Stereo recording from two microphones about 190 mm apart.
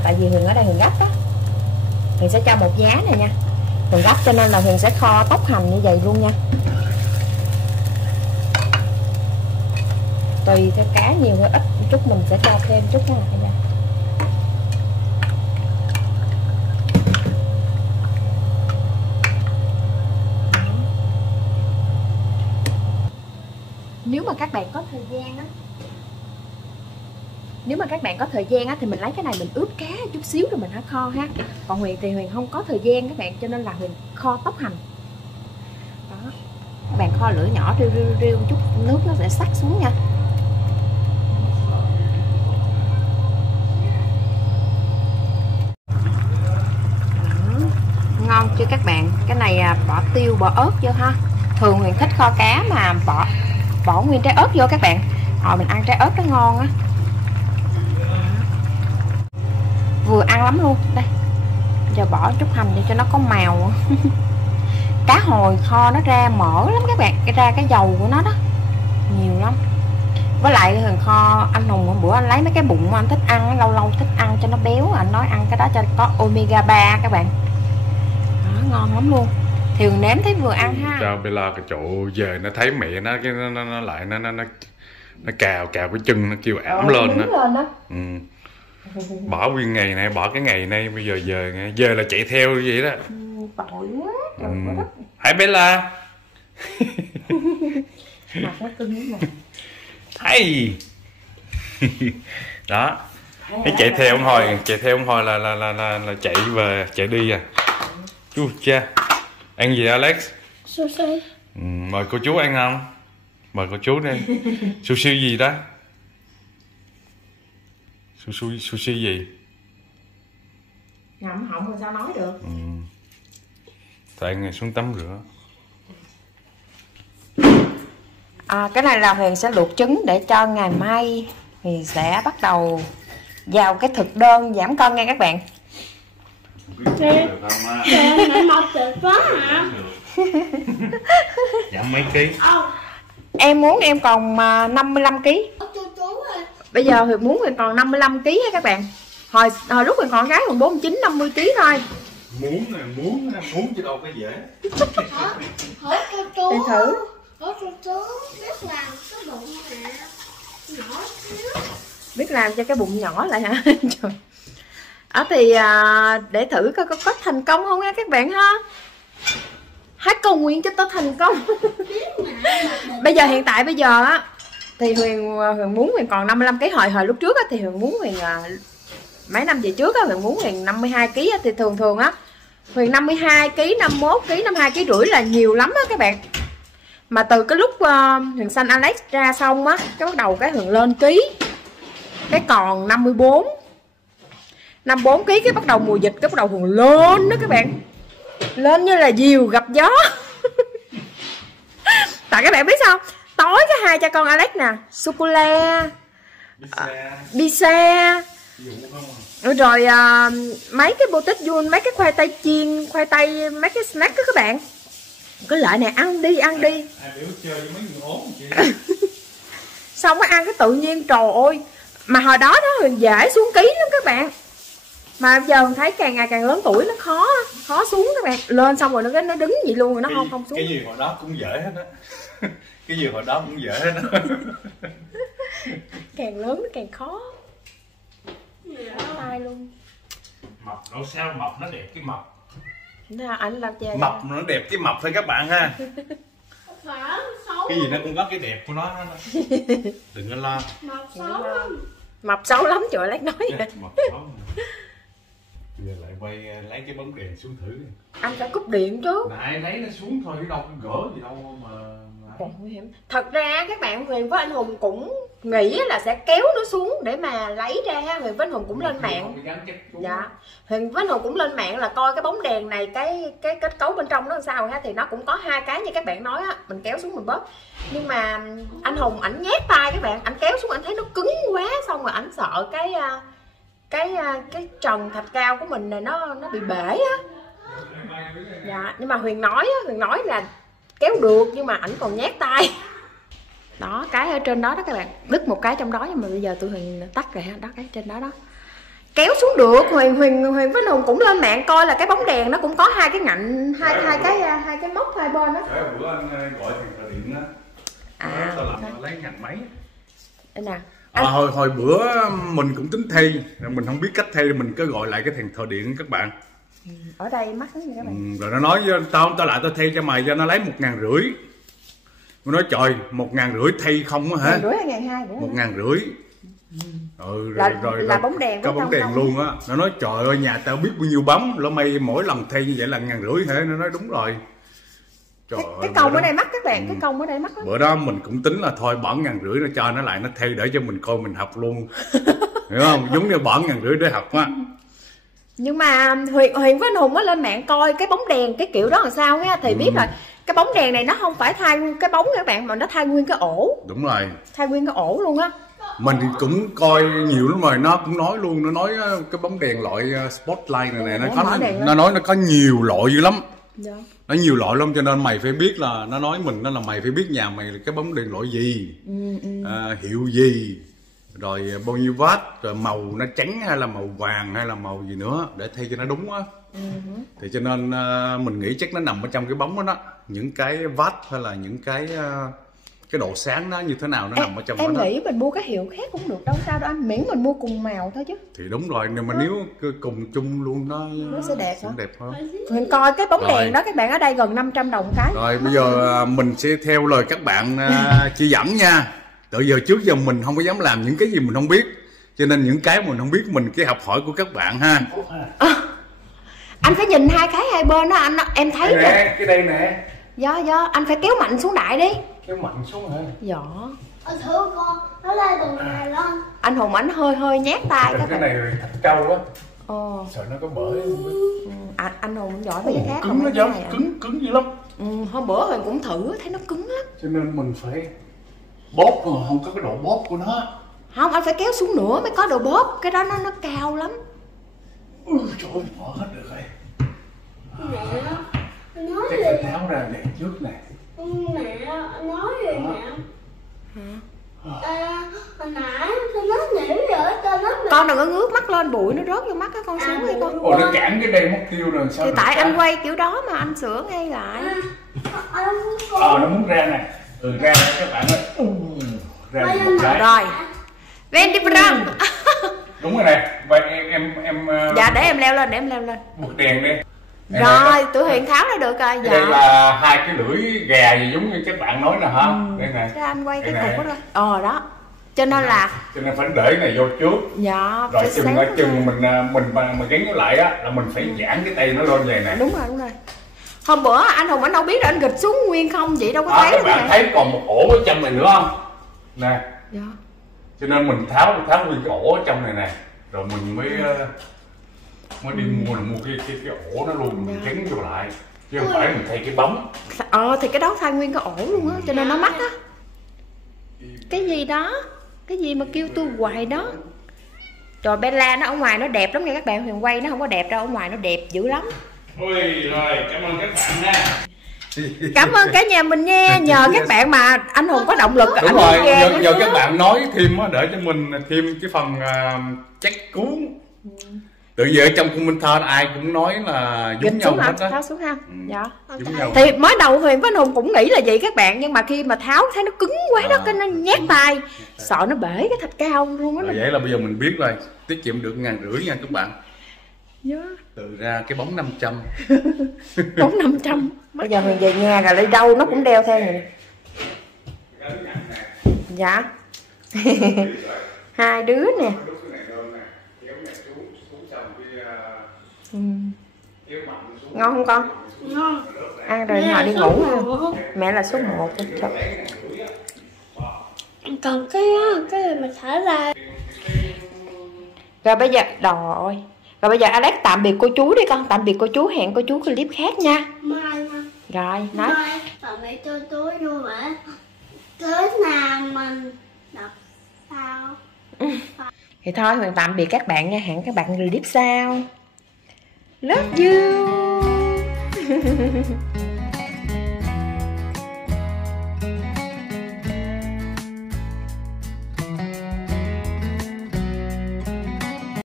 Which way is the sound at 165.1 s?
5° right (ahead or behind).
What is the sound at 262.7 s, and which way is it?
A woman's voice, 5° right (ahead or behind).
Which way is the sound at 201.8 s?
5° right (ahead or behind).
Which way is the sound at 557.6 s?
5° right (ahead or behind).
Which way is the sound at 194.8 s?
Centre (ahead or behind).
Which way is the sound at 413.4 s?
Centre (ahead or behind).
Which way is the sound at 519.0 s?
5° left (ahead or behind).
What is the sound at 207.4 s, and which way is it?
Speech, 5° right (ahead or behind).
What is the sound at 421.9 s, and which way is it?
A woman's voice, 10° left (ahead or behind).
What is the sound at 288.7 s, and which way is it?
A woman's voice, 5° left (ahead or behind).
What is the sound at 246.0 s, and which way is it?
A woman's voice, 10° left (ahead or behind).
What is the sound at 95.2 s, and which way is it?
A woman's voice, 5° left (ahead or behind).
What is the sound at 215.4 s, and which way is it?
Speech, 10° right (ahead or behind).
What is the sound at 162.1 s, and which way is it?
Speech, 5° left (ahead or behind).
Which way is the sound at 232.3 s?
10° left (ahead or behind).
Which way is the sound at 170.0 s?
Centre (ahead or behind).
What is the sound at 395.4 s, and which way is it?
A man's voice, 15° right (ahead or behind).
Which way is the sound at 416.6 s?
Centre (ahead or behind).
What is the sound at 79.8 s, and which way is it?
A woman's voice, 5° right (ahead or behind).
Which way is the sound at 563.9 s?
5° right (ahead or behind).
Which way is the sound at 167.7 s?
Centre (ahead or behind).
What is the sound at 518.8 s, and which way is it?
A man's voice, 5° right (ahead or behind).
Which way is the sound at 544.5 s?
10° right (ahead or behind).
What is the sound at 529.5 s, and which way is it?
A woman's voice, 5° left (ahead or behind).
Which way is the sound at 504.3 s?
5° right (ahead or behind).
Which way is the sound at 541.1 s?
20° right (ahead or behind).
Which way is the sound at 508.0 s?
5° right (ahead or behind).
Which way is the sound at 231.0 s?
25° left (ahead or behind).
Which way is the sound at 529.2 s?
10° right (ahead or behind).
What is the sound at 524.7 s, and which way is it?
A man's voice, 10° right (ahead or behind).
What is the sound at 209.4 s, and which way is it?
Speech, 5° right (ahead or behind).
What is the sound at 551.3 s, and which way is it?
A woman's voice, 10° right (ahead or behind).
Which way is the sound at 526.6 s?
10° right (ahead or behind).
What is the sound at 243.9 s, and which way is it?
Speech, 10° right (ahead or behind).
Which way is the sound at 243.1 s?
5° left (ahead or behind).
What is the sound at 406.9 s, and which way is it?
A woman's voice, centre (ahead or behind).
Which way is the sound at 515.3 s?
5° left (ahead or behind).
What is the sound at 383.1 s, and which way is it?
A man's voice, 20° right (ahead or behind).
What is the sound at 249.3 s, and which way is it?
A woman's voice, centre (ahead or behind).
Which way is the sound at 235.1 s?
15° right (ahead or behind).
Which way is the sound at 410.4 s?
Centre (ahead or behind).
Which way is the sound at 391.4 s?
15° left (ahead or behind).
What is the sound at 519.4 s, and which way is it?
A man's voice, 10° right (ahead or behind).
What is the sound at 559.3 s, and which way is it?
A woman's voice, 5° right (ahead or behind).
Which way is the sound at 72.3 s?
5° right (ahead or behind).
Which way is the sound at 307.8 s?
5° right (ahead or behind).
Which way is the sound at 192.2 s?
Centre (ahead or behind).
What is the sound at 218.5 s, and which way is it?
Speech, 15° right (ahead or behind).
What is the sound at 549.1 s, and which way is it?
A woman's voice, 10° right (ahead or behind).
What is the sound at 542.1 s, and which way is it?
A woman's voice, 5° right (ahead or behind).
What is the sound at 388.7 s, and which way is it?
A man's voice, 20° right (ahead or behind).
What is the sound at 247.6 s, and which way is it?
Speech, 25° right (ahead or behind).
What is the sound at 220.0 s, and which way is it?
Speech, 10° right (ahead or behind).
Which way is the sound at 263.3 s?
5° right (ahead or behind).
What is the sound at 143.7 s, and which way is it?
Speech, 5° right (ahead or behind).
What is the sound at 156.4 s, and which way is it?
A child's voice, 45° right (ahead or behind).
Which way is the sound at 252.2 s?
Centre (ahead or behind).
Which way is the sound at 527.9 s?
Centre (ahead or behind).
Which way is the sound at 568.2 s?
5° right (ahead or behind).